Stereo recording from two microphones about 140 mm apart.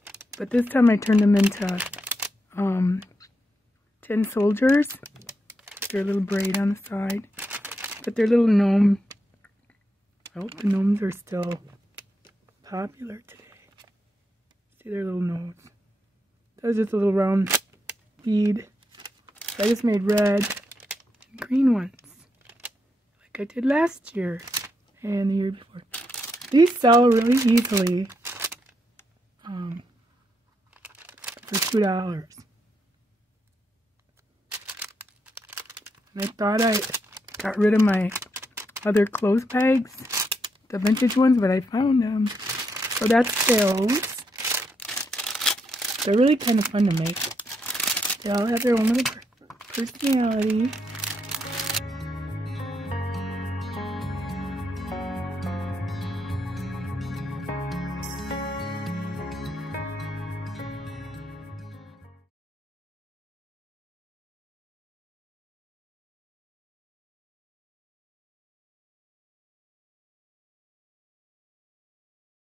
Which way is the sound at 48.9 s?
Centre (ahead or behind).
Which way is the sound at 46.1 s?
40° right (ahead or behind).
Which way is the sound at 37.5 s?
10° left (ahead or behind).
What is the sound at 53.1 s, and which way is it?
Music, centre (ahead or behind).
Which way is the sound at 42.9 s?
20° right (ahead or behind).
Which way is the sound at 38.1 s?
20° right (ahead or behind).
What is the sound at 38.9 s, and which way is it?
Speech, 15° left (ahead or behind).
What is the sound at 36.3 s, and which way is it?
Speech, 25° right (ahead or behind).